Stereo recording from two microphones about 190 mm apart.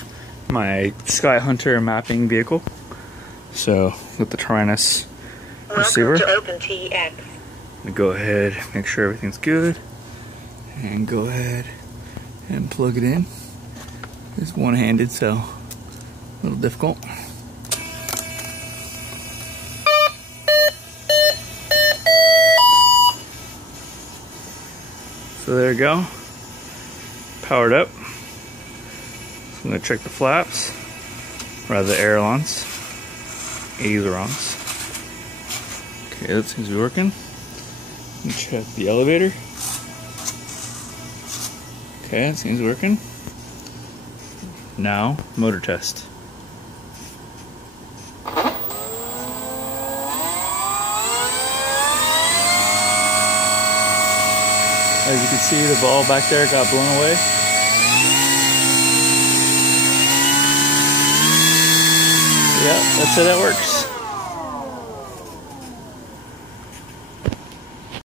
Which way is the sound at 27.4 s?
5° right (ahead or behind).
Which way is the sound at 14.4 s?
60° right (ahead or behind).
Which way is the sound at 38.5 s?
40° left (ahead or behind).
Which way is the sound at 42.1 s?
50° left (ahead or behind).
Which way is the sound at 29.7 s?
Centre (ahead or behind).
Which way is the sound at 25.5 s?
15° right (ahead or behind).